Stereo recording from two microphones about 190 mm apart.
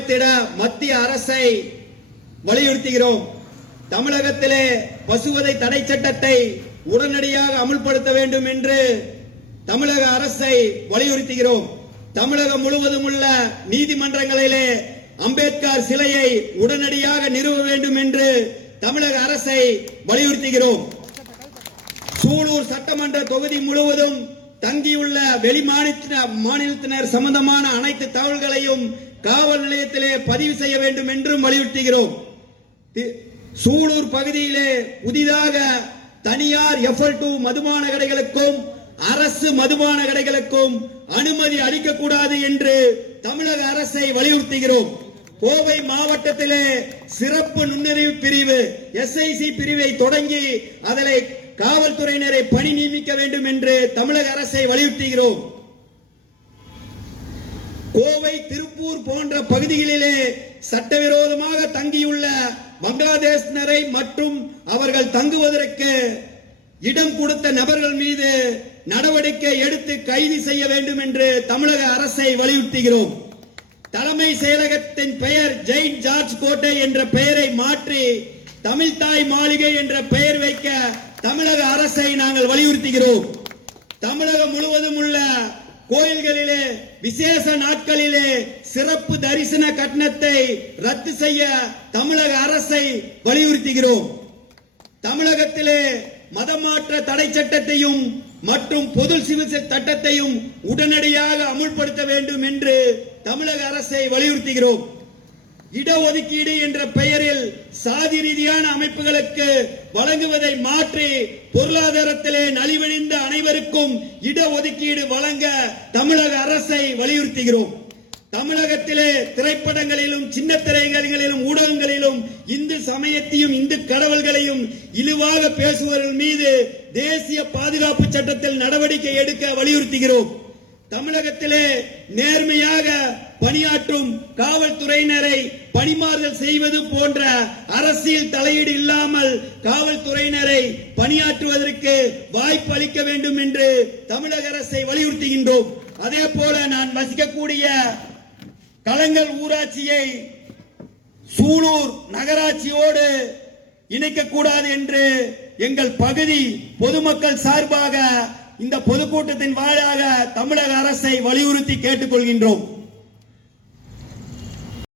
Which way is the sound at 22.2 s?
50° right (ahead or behind).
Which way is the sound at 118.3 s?
50° right (ahead or behind).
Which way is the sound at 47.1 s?
50° right (ahead or behind).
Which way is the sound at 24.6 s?
50° right (ahead or behind).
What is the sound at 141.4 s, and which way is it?
A man's voice, 60° right (ahead or behind).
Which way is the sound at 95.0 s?
55° right (ahead or behind).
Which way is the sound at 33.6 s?
55° right (ahead or behind).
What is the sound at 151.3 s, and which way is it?
A man's voice, 55° right (ahead or behind).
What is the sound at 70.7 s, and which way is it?
A man's voice, 55° right (ahead or behind).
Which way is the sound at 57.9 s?
55° right (ahead or behind).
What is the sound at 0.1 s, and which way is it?
A man's voice, 55° right (ahead or behind).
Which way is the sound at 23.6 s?
55° right (ahead or behind).